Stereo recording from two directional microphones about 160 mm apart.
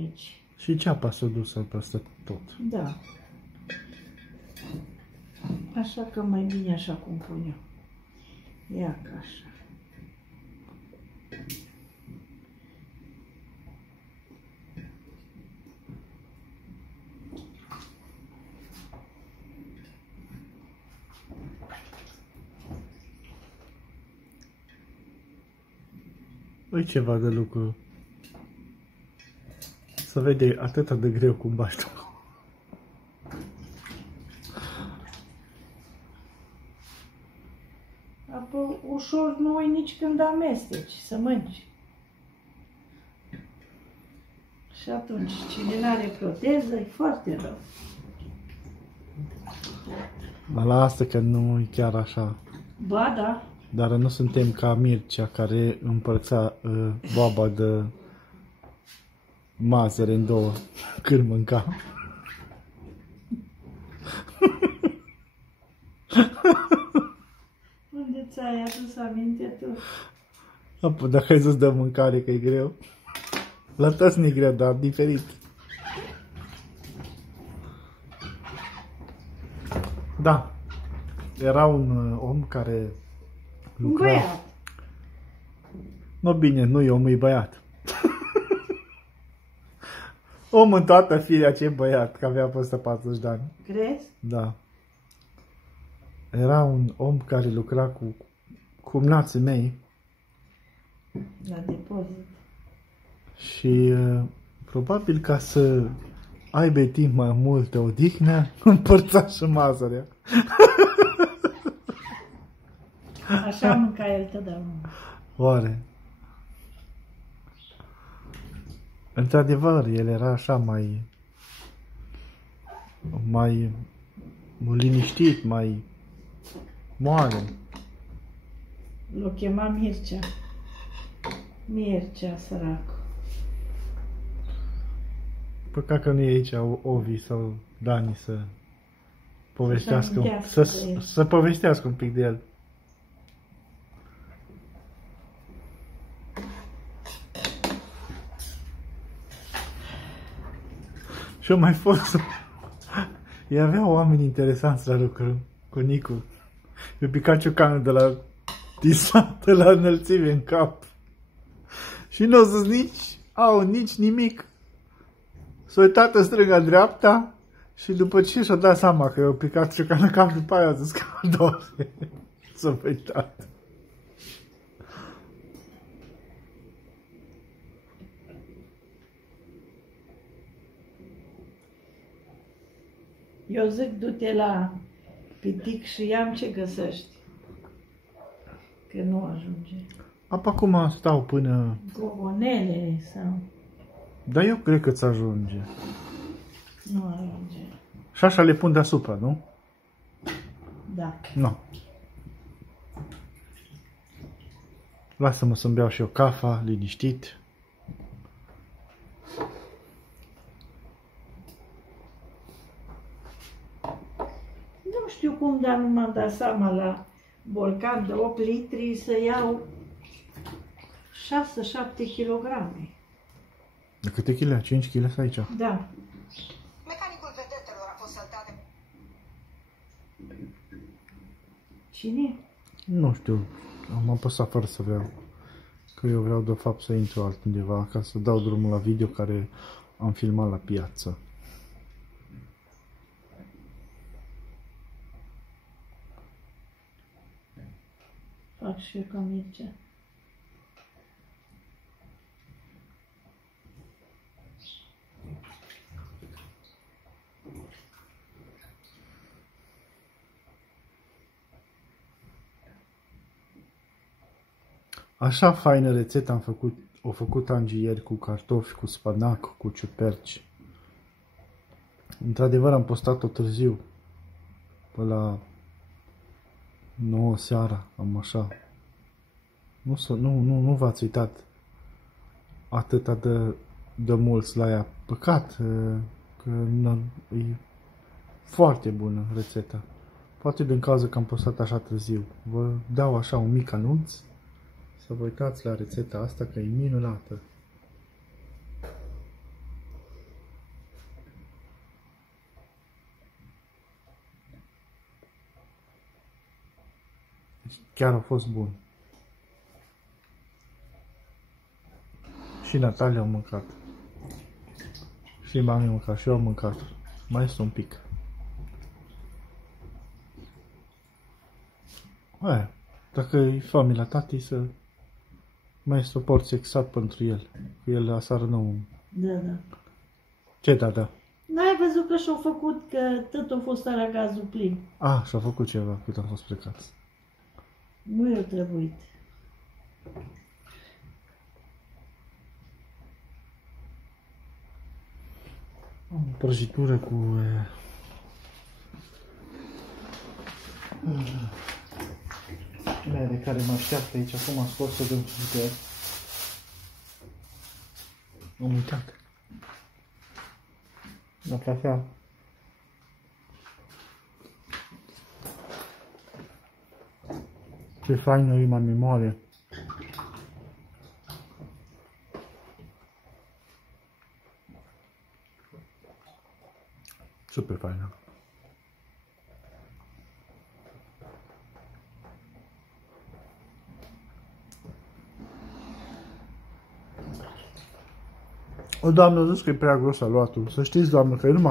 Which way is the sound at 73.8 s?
25° left (ahead or behind).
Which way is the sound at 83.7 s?
15° left (ahead or behind).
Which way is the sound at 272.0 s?
20° left (ahead or behind).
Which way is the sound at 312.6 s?
15° left (ahead or behind).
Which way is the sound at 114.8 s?
15° left (ahead or behind).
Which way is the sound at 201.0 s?
15° left (ahead or behind).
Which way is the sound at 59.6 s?
35° left (ahead or behind).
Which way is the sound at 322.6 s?
25° left (ahead or behind).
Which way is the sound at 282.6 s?
25° left (ahead or behind).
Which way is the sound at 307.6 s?
15° left (ahead or behind).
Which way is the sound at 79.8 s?
10° left (ahead or behind).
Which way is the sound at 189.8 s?
20° left (ahead or behind).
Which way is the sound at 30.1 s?
15° left (ahead or behind).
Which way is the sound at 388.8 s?
20° left (ahead or behind).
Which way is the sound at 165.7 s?
20° left (ahead or behind).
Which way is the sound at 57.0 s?
Centre (ahead or behind).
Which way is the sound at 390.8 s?
20° left (ahead or behind).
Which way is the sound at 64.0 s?
30° left (ahead or behind).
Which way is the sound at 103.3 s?
25° left (ahead or behind).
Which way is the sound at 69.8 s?
30° left (ahead or behind).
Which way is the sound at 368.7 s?
10° left (ahead or behind).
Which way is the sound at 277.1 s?
30° left (ahead or behind).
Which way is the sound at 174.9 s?
20° left (ahead or behind).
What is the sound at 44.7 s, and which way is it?
Speech, 5° right (ahead or behind).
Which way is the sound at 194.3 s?
15° left (ahead or behind).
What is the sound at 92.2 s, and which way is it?
A man's voice, 15° left (ahead or behind).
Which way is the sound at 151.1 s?
15° left (ahead or behind).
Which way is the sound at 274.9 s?
20° left (ahead or behind).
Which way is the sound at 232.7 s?
30° left (ahead or behind).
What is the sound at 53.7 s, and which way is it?
Speech, 30° left (ahead or behind).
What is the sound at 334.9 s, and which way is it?
Speech, 25° left (ahead or behind).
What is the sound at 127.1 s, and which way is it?
Speech, centre (ahead or behind).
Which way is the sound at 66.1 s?
30° left (ahead or behind).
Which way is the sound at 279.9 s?
30° left (ahead or behind).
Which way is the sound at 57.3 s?
25° left (ahead or behind).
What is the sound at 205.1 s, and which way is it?
Speech, 10° left (ahead or behind).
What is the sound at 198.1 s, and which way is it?
Speech, 15° left (ahead or behind).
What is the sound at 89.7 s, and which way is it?
Speech, 15° left (ahead or behind).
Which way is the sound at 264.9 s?
25° left (ahead or behind).